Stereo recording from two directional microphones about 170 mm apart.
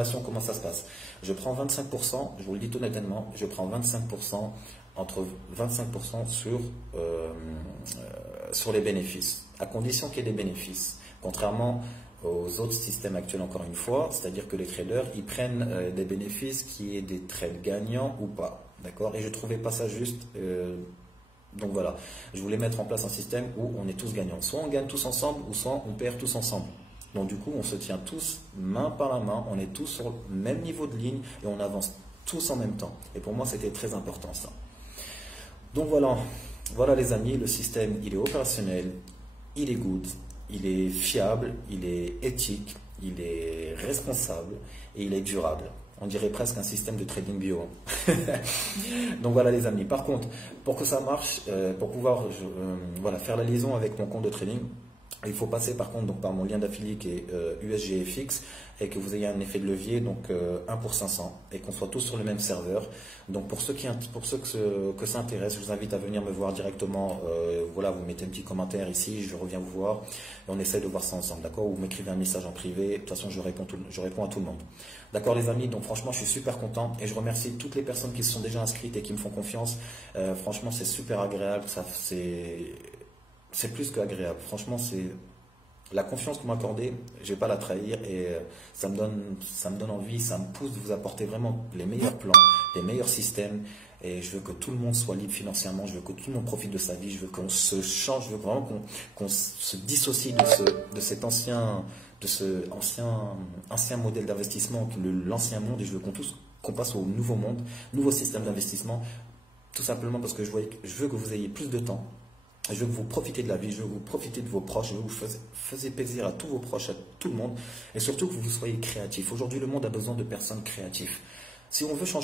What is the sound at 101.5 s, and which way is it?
Speech, 5° left (ahead or behind).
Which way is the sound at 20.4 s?
Centre (ahead or behind).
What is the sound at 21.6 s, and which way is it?
A man's voice, centre (ahead or behind).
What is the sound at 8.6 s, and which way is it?
Speech, centre (ahead or behind).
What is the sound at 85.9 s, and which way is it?
Speech, centre (ahead or behind).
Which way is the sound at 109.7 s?
5° left (ahead or behind).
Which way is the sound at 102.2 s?
Centre (ahead or behind).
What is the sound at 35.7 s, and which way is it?
A man's voice, centre (ahead or behind).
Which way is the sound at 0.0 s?
5° left (ahead or behind).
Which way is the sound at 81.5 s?
Centre (ahead or behind).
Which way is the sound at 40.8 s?
Centre (ahead or behind).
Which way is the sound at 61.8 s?
10° left (ahead or behind).